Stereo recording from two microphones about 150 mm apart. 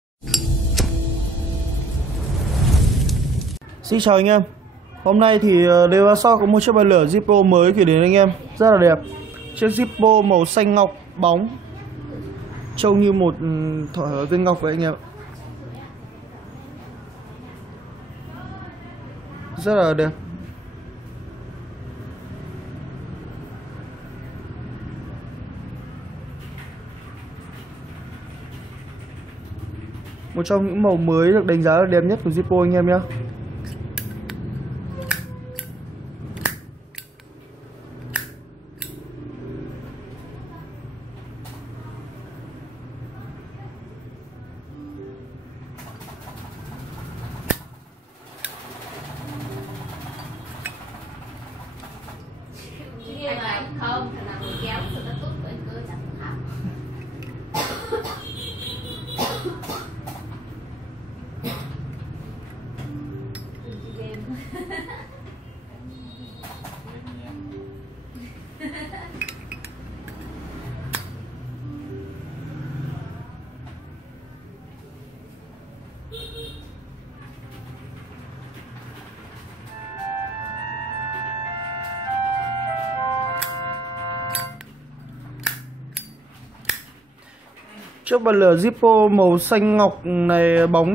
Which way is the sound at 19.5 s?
5° right (ahead or behind).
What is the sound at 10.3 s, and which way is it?
Speech, 45° right (ahead or behind).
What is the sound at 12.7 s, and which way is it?
A man's voice, 35° right (ahead or behind).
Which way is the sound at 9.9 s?
30° right (ahead or behind).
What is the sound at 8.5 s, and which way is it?
Speech, 20° right (ahead or behind).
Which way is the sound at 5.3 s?
25° right (ahead or behind).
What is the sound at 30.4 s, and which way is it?
A man's voice, 5° right (ahead or behind).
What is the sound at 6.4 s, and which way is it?
Speech, 45° right (ahead or behind).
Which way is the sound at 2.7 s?
Centre (ahead or behind).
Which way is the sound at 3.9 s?
35° right (ahead or behind).